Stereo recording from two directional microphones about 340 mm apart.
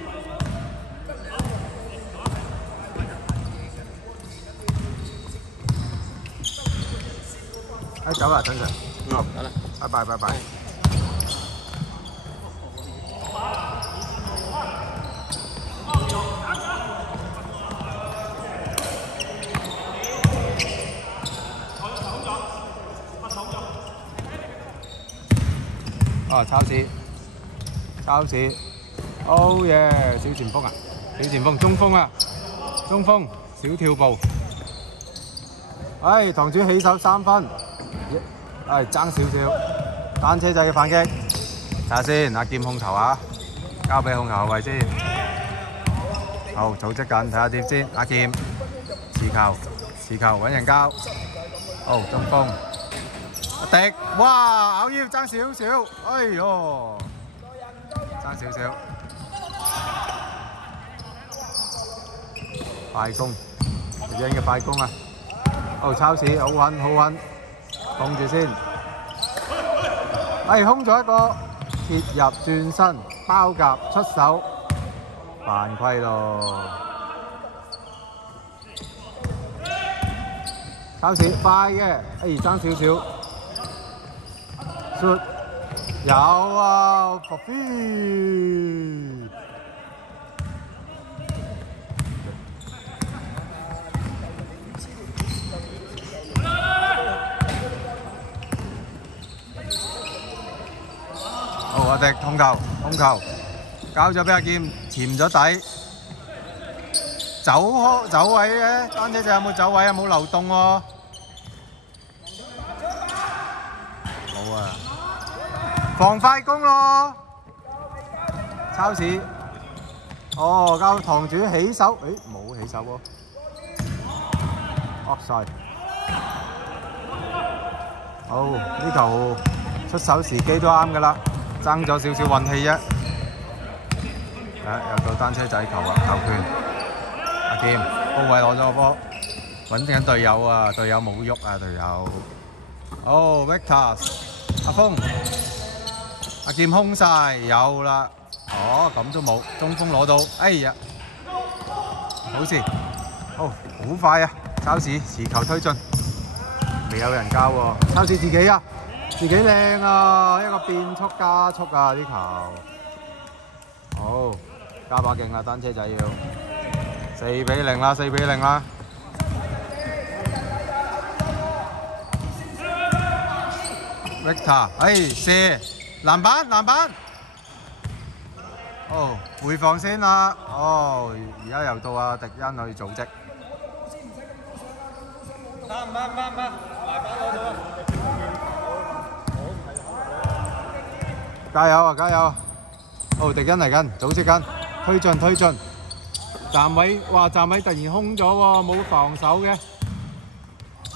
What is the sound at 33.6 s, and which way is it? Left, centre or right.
Speech, centre.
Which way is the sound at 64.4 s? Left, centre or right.
Centre.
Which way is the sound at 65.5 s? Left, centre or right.
Centre.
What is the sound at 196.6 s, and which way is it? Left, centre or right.
Speech, centre.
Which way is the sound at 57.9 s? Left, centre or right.
Centre.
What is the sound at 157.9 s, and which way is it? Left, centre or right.
Speech, centre.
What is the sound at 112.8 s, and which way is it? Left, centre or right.
Basketball bounce, centre.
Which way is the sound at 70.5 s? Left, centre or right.
Centre.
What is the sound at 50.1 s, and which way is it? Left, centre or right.
Speech, centre.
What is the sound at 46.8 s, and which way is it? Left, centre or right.
Speech, centre.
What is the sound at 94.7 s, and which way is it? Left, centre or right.
Basketball bounce, centre.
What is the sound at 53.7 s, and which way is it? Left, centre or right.
Speech, centre.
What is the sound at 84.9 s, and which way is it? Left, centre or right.
Speech, centre.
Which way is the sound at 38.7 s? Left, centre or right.
Centre.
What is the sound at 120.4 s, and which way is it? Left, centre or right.
Speech, centre.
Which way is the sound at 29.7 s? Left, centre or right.
Centre.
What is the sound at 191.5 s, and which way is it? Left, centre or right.
Speech, centre.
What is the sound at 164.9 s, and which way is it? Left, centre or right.
Speech, centre.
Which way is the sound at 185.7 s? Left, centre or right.
Centre.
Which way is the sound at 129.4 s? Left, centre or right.
Centre.